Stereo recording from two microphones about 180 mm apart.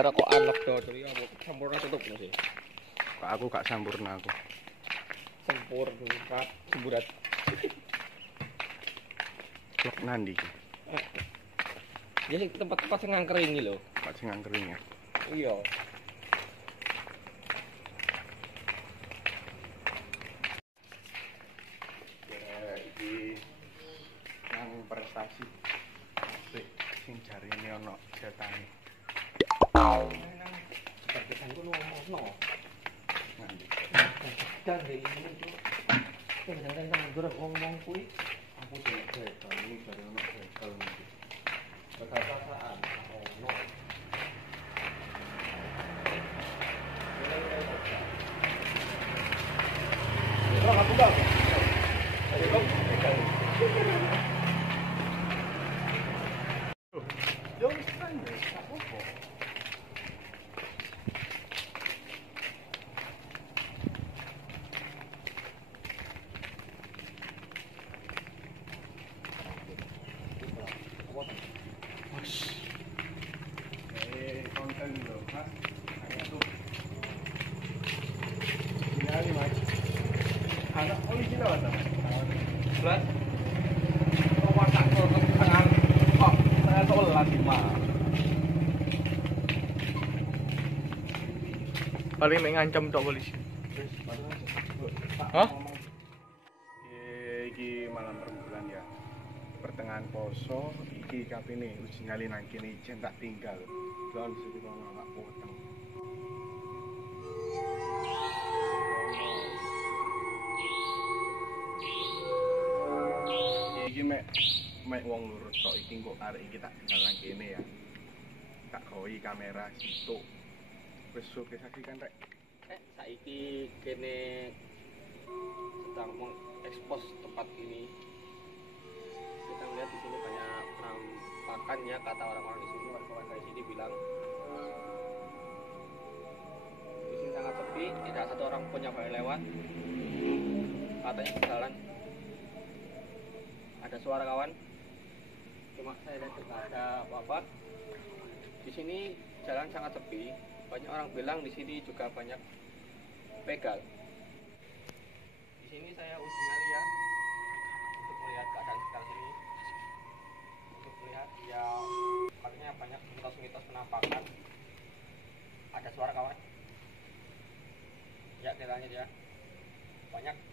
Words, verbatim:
Kok anak dari aku sempurna tutup sih. Kok aku gak sempurna aku. Sempurna semburat. Blok nandi. Jadi tempat-tempat sing angker ini lho. Tempat sing angker ini ya. Iya. Ya iki nang prestasi. Sing jarine ono jatane. Seperti kan gue ngomong dan dari ini tuh eh jangan jangan gerak ngomong kui aku tidak gagal ini dari anak gagal nanti perkataan oh no terus aku dah jauh sana apa konten loh, mas. Kayak tuh. Ini mas. Anak original ada mas. Belas. Rumah sakit tengah. Oh, saya seolah lima. Paling mengancam tok polisi. Hah? Iki malam rembulan ya. Pertengahan poso iki kapine uji nyali nang kene ijen tak tinggal lon sepiro awak potong iki mek mek wong lurus tok iki kok arek iki tak tinggal nang kene ya tak gawe kamera situ wis oke saksikan rek eh saiki kene sedang mengekspos tempat ini. Kita melihat di sini banyak penampakannya, kata orang-orang di sini, warga-warga di sini bilang di sini sangat sepi, tidak satu orang pun yang boleh lewat. Katanya berjalan ada suara kawan, cuma saya lihat tidak ada apa-apa. Di sini jalan sangat sepi, banyak orang bilang di sini juga banyak begal. Di sini saya uji nyali ya untuk melihat keadaan sekitar sini. Lihat ya katanya banyak mitos-mitos penampakan. Ada suara kawan ya, kita lanjut ya, banyak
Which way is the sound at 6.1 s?
5° right (ahead or behind).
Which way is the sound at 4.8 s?
5° right (ahead or behind).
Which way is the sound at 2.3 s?
25° right (ahead or behind).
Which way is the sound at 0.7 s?
65° right (ahead or behind).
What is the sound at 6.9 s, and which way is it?
Speech, 35° right (ahead or behind).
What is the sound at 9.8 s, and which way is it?
Speech, centre (ahead or behind).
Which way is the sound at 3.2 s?
5° left (ahead or behind).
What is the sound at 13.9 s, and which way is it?
Speech, centre (ahead or behind).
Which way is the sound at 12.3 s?
35° right (ahead or behind).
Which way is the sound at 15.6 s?
10° left (ahead or behind).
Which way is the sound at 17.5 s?
15° right (ahead or behind).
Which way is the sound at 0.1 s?
Centre (ahead or behind).